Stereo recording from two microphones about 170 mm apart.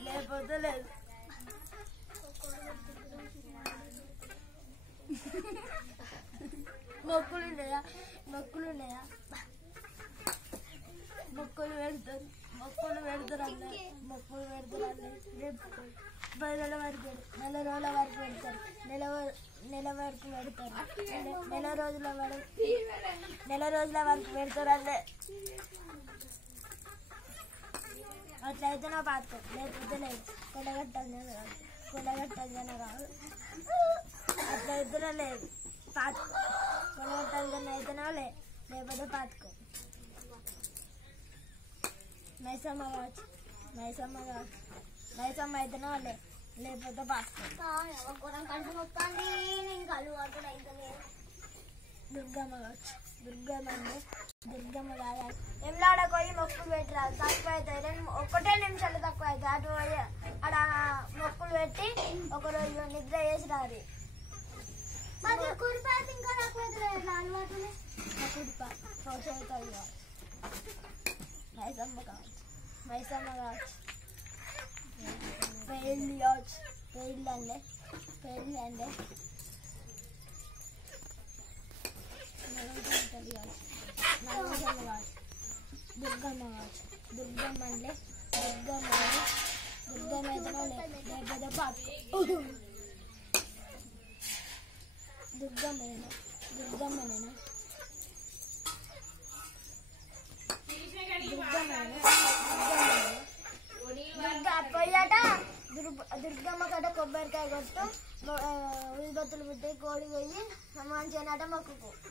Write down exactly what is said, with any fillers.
లేకపోతే లేదు. మొక్కులు ఉన్నాయా మొక్కులు ఉన్నాయా మొక్కులు పెడతారు మొక్కులు పెడతారు అన్న మొక్కులు పెడతారు అన్న రేపు నెల వరకు నెల రోజుల వరకు పెడతారు నెల నెల వరకు పెడతారు నెల రోజుల వరకు నెల రోజుల వరకు పెడతారు అన్న. అట్లయితే నా పాత లేకపోతే లేదు. కొలగట్టాలి కాదు కొలగట్టాలి కన్నా కాదు అట్లయితేనే లేదు. పాత కొలగట్టాలి కన్నా అయితేనే లే లేకపోతే పాతుకో. మైసమ్మ కావచ్చు మైసమ్మ కావచ్చు మైసమ్మ అయితేనే లే లేకపోతే పాతుకో. దుర్గమ్మ కావచ్చు దుర్గమ్మ అండి దుర్గమ్మ కాదు. ఎమ్లాడకు పోయి మొక్కులు పెట్టరా తక్కువ అవుతాయి. రెండు ఒకటే నిమిషాలు తక్కువ అవుతాయి. అటు పోయి అక్కడ మొక్కులు పెట్టి ఒకరోజు నిద్ర చేసి రారి. కుడిపా అవుతుంది కావచ్చు మైసమ్మ కావచ్చు మైసమ్మ కావచ్చు పెళ్ళి కావచ్చు పెళ్ళి అండి పెళ్ళి అండి నలుగురు కావచ్చు నలుగురు కావచ్చు దుర్గమ్మ కావచ్చు దుర్గమ్మ అంటే దుర్గమ్మ దుర్గమ్మ అయితే లేకపోతే పాప దుర్గమ్మనేనా దుర్గమ్మనేనా దుర్గా పోయాట దుర్గమ్మ కట్ట కొబ్బరికాయ కొట్టు ఉదిబత్తులు పుట్టి కోడి పోయి మంచిగానట మొక్కుకు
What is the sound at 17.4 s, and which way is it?
Speech, 20° left (ahead or behind).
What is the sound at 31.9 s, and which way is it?
A woman's voice, centre (ahead or behind).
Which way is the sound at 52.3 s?
Centre (ahead or behind).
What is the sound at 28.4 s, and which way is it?
A woman's voice, 10° right (ahead or behind).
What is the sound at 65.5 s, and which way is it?
A child's voice, 15° right (ahead or behind).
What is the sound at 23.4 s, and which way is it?
A woman's voice, centre (ahead or behind).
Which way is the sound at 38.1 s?
10° right (ahead or behind).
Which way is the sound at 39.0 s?
5° right (ahead or behind).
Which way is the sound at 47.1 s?
5° right (ahead or behind).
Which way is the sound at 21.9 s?
15° right (ahead or behind).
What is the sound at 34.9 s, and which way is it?
A woman's voice, 5° right (ahead or behind).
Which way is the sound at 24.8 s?
15° right (ahead or behind).